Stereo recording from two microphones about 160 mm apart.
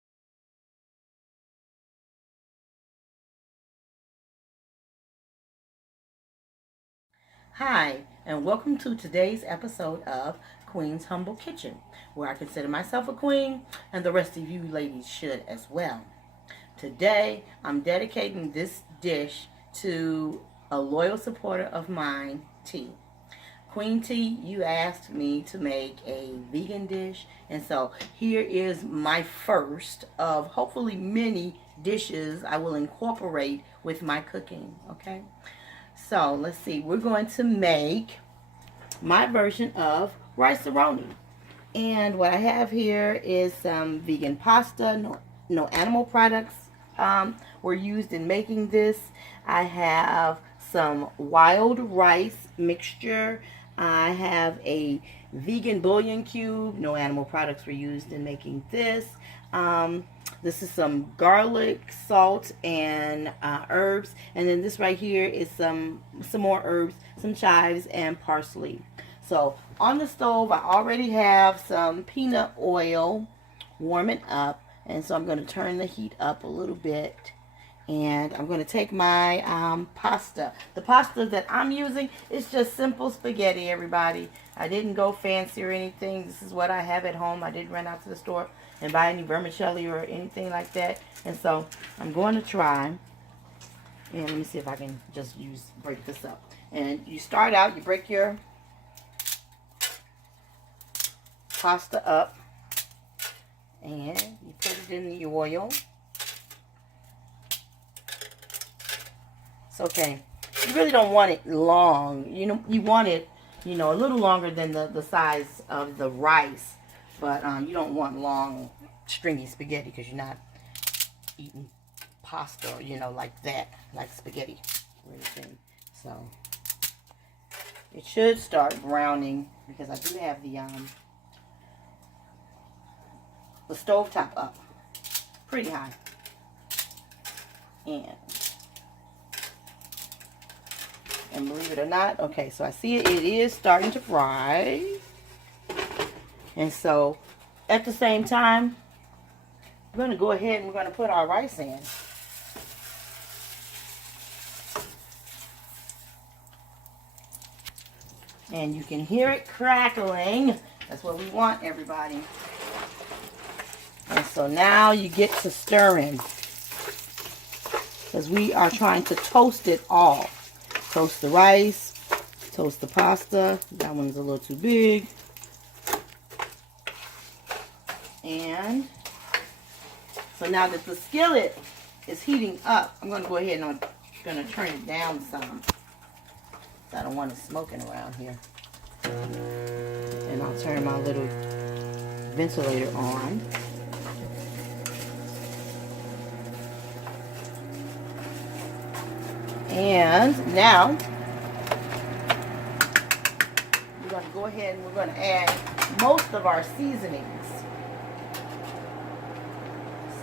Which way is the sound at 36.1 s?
Centre (ahead or behind).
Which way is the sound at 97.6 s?
15° left (ahead or behind).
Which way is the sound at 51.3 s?
25° left (ahead or behind).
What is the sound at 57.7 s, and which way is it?
A woman's voice, 55° left (ahead or behind).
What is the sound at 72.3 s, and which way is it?
A woman's voice, 35° left (ahead or behind).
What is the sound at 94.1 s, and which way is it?
A woman's voice, centre (ahead or behind).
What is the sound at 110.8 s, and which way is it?
Speech, 10° left (ahead or behind).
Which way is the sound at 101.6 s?
20° left (ahead or behind).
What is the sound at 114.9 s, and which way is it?
A woman's voice, 5° right (ahead or behind).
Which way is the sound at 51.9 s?
50° left (ahead or behind).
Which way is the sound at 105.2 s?
10° left (ahead or behind).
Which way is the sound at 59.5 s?
60° left (ahead or behind).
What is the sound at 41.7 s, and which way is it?
Speech, 70° left (ahead or behind).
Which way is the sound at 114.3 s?
20° right (ahead or behind).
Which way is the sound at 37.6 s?
10° left (ahead or behind).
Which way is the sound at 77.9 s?
40° left (ahead or behind).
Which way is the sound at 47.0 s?
Centre (ahead or behind).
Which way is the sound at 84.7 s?
5° right (ahead or behind).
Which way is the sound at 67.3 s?
45° left (ahead or behind).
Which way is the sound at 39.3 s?
65° left (ahead or behind).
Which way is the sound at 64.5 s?
50° left (ahead or behind).